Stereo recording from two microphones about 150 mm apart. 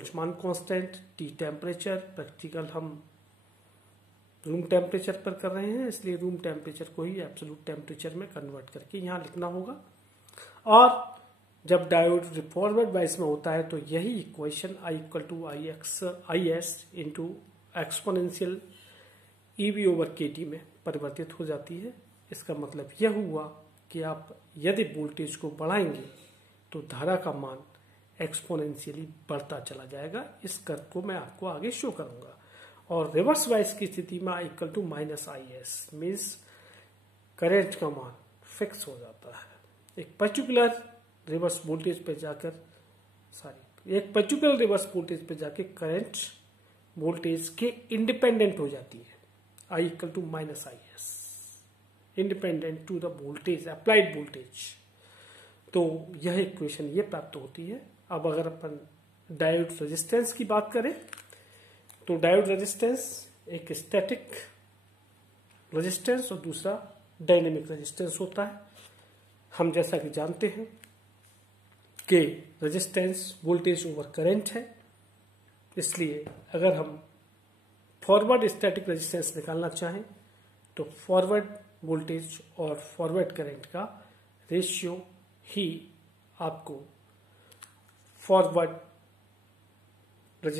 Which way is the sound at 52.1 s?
15° left (ahead or behind).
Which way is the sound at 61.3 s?
15° left (ahead or behind).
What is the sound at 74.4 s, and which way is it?
Speech, 10° left (ahead or behind).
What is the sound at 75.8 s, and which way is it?
Speech, 15° left (ahead or behind).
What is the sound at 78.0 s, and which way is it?
Speech, 15° left (ahead or behind).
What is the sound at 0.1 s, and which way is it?
Speech, 15° left (ahead or behind).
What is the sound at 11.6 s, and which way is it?
Speech, 20° left (ahead or behind).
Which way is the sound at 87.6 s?
35° left (ahead or behind).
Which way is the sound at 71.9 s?
20° left (ahead or behind).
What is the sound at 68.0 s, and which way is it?
Speech, 20° left (ahead or behind).